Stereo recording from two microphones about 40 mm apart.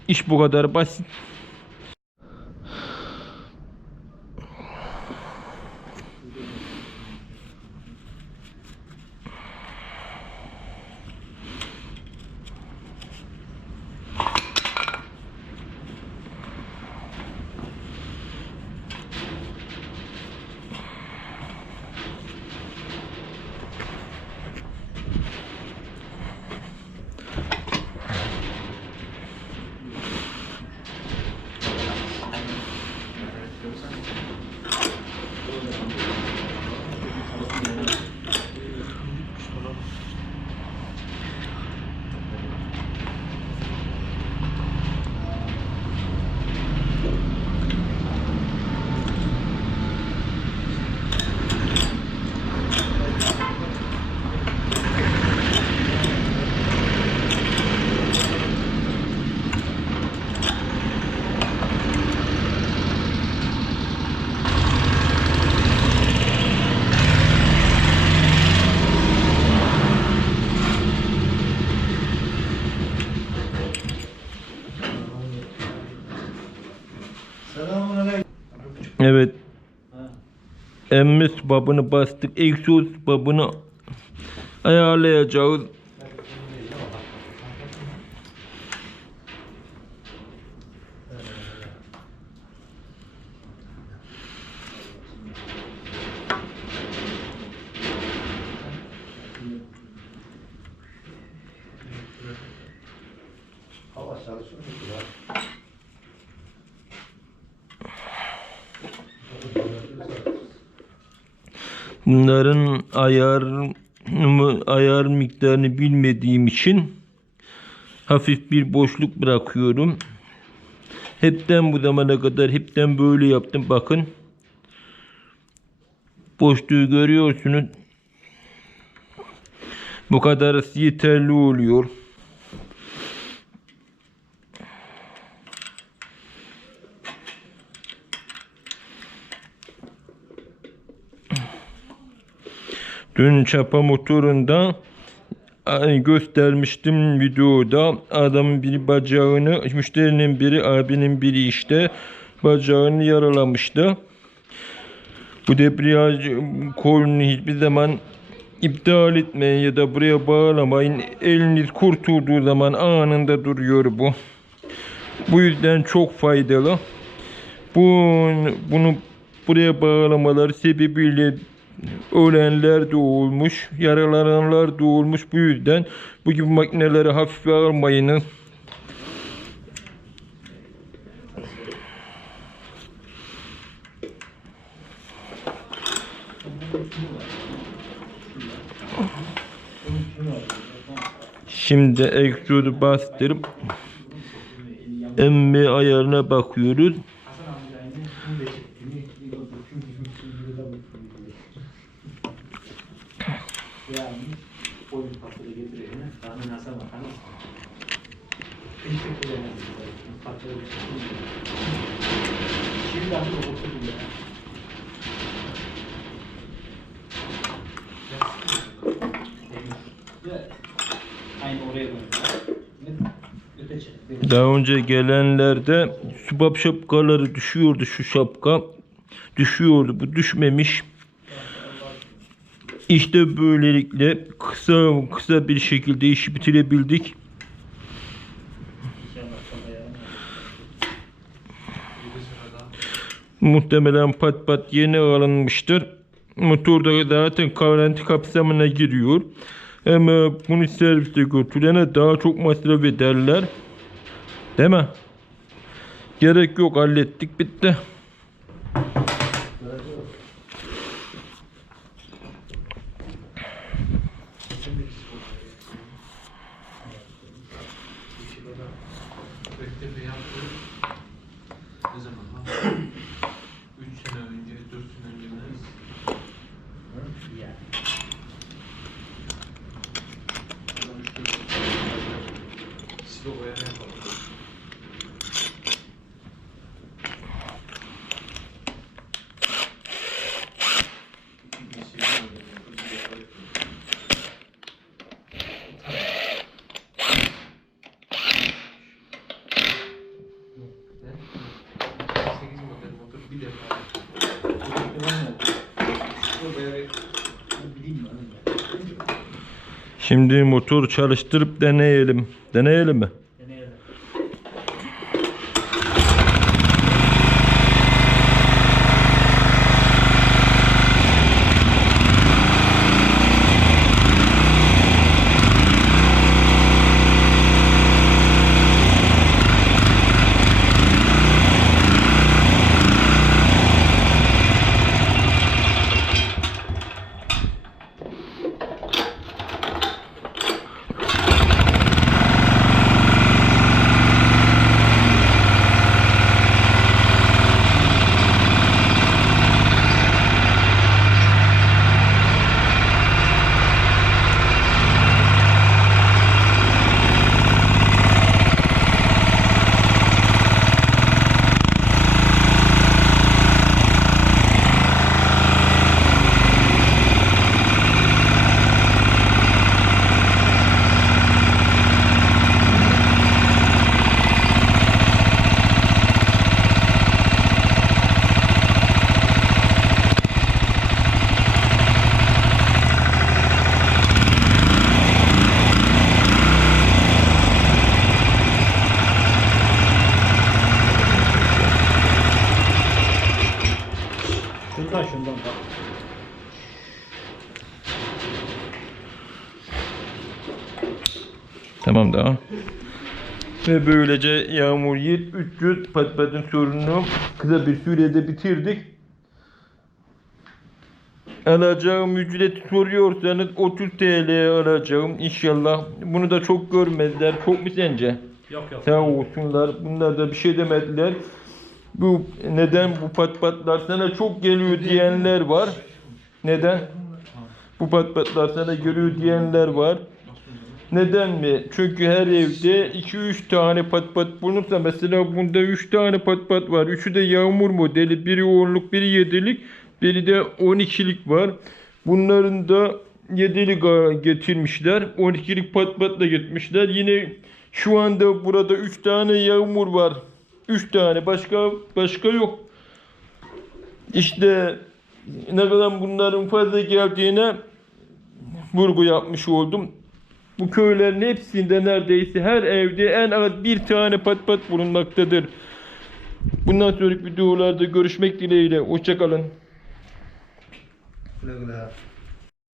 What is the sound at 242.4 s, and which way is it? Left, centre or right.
Speech, left.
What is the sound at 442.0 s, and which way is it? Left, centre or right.
Speech, left.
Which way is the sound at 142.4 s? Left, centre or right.
Left.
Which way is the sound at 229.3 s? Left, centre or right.
Left.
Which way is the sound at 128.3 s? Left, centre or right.
Left.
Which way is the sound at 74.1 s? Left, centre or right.
Left.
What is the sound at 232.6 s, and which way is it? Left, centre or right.
Speech, left.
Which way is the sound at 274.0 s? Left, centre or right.
Left.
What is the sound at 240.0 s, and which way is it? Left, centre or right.
Rub, left.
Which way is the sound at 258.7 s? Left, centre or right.
Left.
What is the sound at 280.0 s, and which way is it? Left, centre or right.
Typing, left.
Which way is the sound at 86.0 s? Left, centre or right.
Left.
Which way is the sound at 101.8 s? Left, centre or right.
Left.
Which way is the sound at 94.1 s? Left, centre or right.
Left.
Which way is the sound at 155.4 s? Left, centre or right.
Left.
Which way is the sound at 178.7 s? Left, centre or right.
Left.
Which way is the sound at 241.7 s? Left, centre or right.
Left.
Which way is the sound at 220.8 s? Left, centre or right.
Left.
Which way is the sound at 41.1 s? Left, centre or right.
Left.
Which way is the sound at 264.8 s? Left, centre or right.
Left.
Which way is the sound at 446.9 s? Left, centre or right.
Left.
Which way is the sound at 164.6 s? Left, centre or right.
Left.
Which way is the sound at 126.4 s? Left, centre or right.
Left.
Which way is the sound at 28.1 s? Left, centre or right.
Left.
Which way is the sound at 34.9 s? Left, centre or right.
Left.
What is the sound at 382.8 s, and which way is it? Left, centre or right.
Vehicle, left.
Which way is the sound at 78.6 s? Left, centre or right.
Centre.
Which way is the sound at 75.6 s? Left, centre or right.
Left.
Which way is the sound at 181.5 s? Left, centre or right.
Left.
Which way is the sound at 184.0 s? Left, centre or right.
Left.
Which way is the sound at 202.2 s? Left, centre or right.
Left.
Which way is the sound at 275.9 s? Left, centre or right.
Left.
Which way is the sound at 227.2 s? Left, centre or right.
Left.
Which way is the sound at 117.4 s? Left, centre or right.
Left.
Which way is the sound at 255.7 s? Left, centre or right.
Left.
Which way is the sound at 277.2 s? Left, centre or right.
Left.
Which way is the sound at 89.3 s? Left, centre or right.
Left.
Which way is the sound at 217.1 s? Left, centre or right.
Left.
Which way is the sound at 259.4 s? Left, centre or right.
Left.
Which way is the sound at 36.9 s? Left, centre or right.
Left.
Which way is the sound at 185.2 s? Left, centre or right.
Left.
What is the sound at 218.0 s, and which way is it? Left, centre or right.
Mechanisms, left.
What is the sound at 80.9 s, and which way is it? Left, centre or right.
Speech, left.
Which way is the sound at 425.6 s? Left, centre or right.
Left.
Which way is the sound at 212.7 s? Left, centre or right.
Left.